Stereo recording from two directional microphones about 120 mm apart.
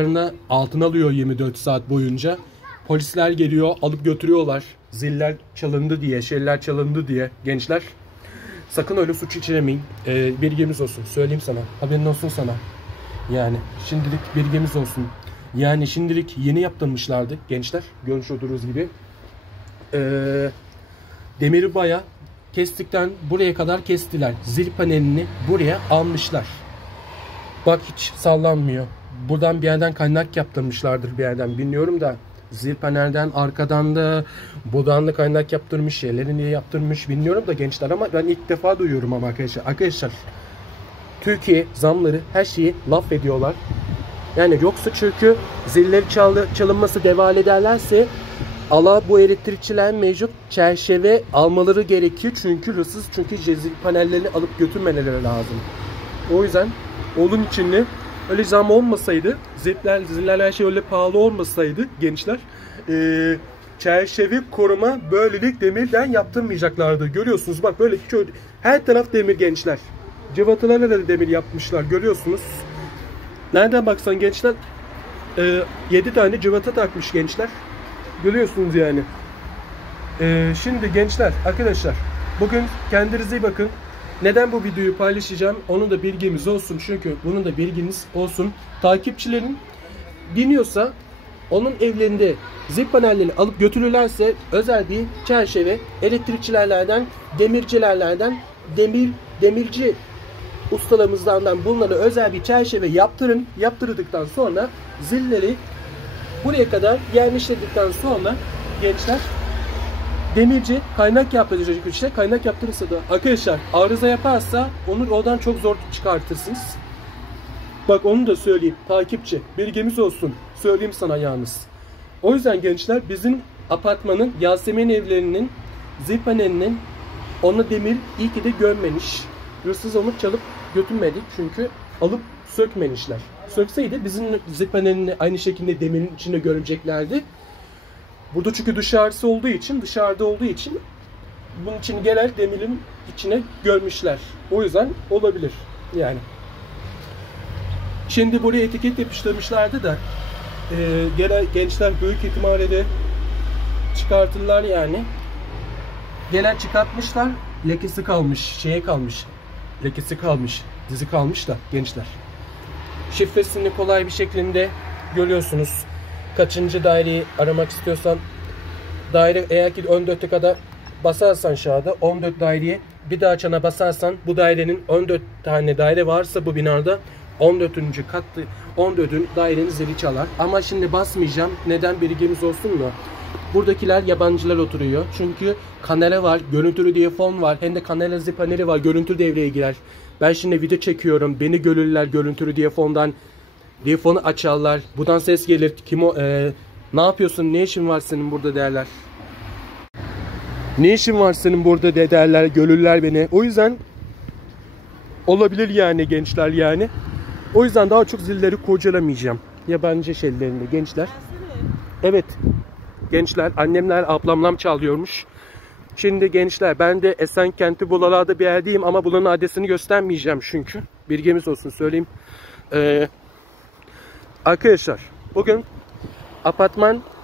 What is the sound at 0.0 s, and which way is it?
Speech, 40° right (ahead or behind).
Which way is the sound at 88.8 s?
60° right (ahead or behind).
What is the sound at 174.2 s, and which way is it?
A man's voice, 50° right (ahead or behind).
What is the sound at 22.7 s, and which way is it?
Speech, 45° right (ahead or behind).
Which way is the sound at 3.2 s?
55° right (ahead or behind).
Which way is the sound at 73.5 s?
40° right (ahead or behind).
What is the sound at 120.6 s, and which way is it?
Speech, 40° right (ahead or behind).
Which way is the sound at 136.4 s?
40° right (ahead or behind).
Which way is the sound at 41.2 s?
30° right (ahead or behind).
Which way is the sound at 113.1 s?
55° right (ahead or behind).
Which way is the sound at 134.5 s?
55° right (ahead or behind).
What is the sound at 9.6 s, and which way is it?
Speech, 65° right (ahead or behind).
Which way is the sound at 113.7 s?
50° right (ahead or behind).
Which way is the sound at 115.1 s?
60° right (ahead or behind).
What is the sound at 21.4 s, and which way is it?
Speech, 40° right (ahead or behind).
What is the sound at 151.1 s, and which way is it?
Speech, 65° right (ahead or behind).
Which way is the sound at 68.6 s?
30° right (ahead or behind).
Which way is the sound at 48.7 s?
25° right (ahead or behind).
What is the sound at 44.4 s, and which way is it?
Speech, 25° right (ahead or behind).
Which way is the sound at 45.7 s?
20° right (ahead or behind).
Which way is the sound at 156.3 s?
35° right (ahead or behind).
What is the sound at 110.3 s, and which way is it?
Speech, 40° right (ahead or behind).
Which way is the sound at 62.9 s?
35° right (ahead or behind).